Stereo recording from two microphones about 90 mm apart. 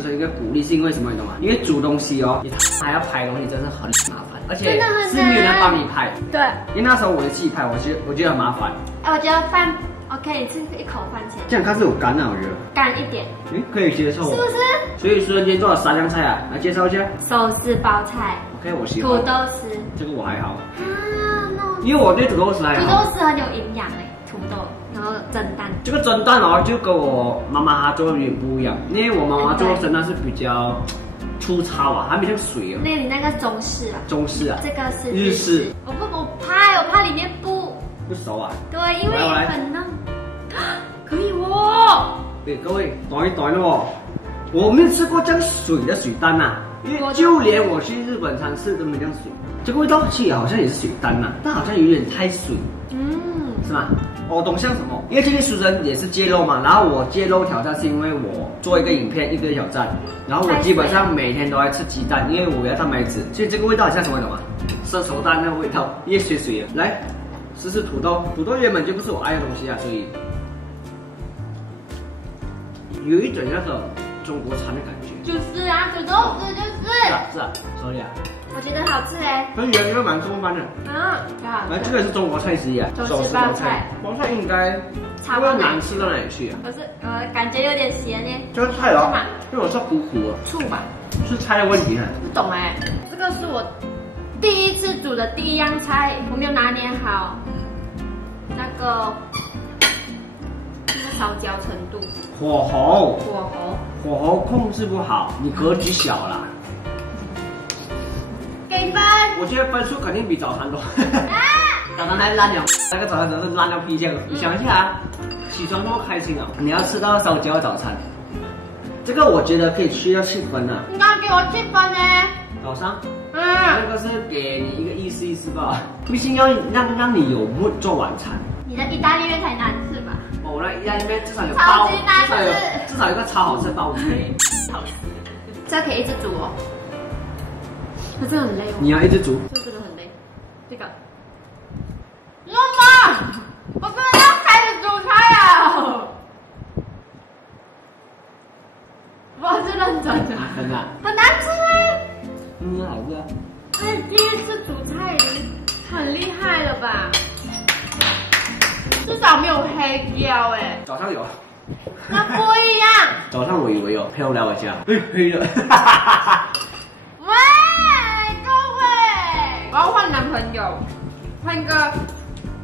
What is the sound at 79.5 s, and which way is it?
Speech, 15° left (ahead or behind).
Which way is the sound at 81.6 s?
15° left (ahead or behind).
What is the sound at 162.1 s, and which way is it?
A woman's voice, 20° right (ahead or behind).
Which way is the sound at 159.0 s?
20° right (ahead or behind).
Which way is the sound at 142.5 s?
20° right (ahead or behind).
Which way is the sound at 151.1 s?
20° right (ahead or behind).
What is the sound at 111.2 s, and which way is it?
Music, 20° right (ahead or behind).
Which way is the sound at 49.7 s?
20° left (ahead or behind).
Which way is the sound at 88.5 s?
15° left (ahead or behind).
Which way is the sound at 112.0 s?
20° left (ahead or behind).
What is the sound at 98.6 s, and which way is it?
Speech, 20° right (ahead or behind).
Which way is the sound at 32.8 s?
20° right (ahead or behind).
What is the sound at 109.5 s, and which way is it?
Speech, 20° left (ahead or behind).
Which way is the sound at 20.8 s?
15° right (ahead or behind).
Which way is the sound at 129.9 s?
20° right (ahead or behind).